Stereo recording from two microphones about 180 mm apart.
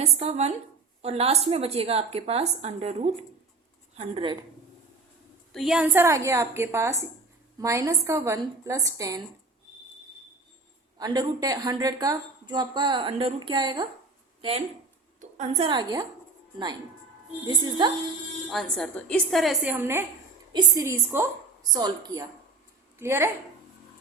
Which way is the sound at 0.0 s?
35° right (ahead or behind).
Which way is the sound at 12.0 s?
20° right (ahead or behind).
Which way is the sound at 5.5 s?
Centre (ahead or behind).